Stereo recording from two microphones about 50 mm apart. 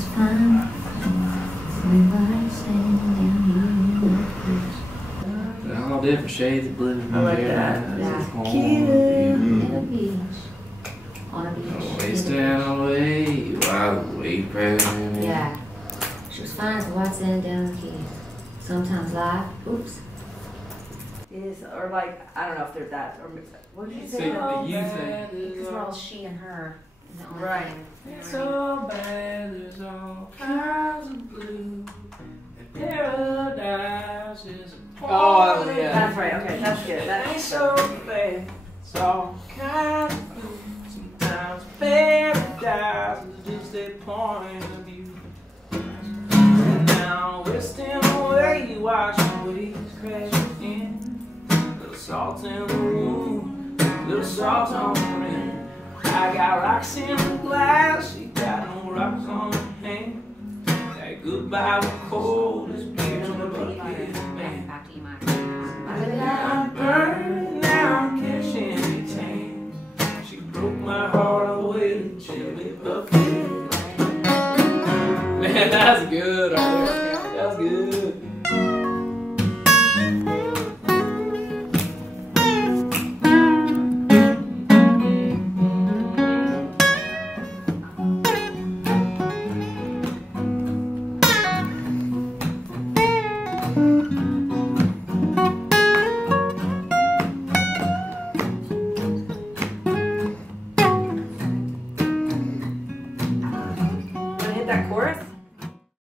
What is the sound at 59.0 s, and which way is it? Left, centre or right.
Speech, left.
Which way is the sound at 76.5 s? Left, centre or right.
Centre.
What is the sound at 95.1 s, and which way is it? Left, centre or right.
Music, centre.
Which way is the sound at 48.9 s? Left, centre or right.
Centre.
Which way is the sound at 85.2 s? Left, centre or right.
Centre.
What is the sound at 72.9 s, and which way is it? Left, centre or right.
Music, centre.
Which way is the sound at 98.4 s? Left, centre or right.
Centre.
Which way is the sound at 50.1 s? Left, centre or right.
Centre.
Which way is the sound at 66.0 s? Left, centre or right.
Centre.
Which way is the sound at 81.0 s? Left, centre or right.
Centre.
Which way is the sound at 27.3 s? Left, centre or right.
Centre.